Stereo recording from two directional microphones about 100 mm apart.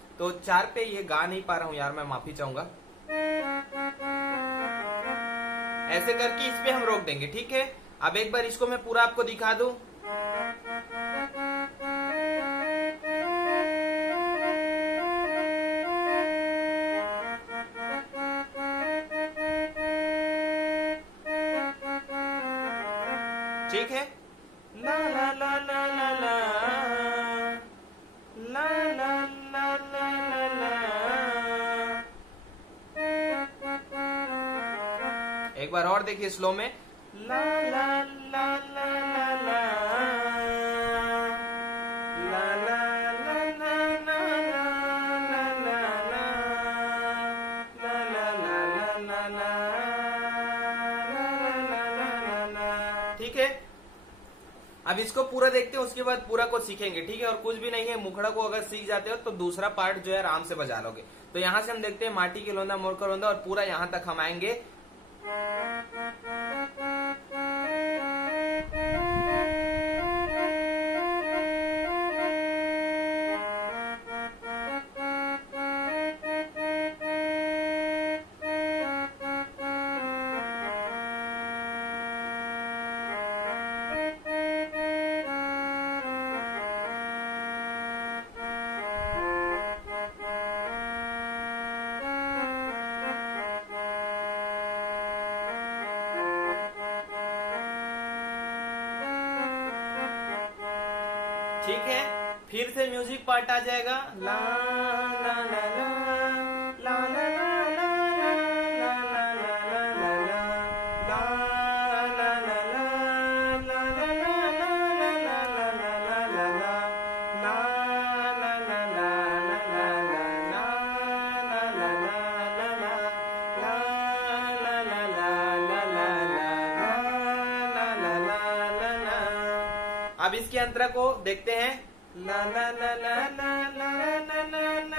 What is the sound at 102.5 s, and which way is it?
A man's voice, 15° left (ahead or behind).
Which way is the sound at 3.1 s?
30° right (ahead or behind).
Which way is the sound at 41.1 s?
20° right (ahead or behind).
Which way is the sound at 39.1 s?
25° right (ahead or behind).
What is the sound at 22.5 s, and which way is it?
Music, 25° right (ahead or behind).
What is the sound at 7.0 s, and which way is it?
Speech, 15° left (ahead or behind).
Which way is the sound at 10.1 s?
30° right (ahead or behind).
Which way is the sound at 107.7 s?
20° right (ahead or behind).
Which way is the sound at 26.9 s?
25° right (ahead or behind).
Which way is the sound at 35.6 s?
10° left (ahead or behind).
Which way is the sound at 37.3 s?
30° right (ahead or behind).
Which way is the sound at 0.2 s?
15° left (ahead or behind).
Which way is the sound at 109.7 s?
25° right (ahead or behind).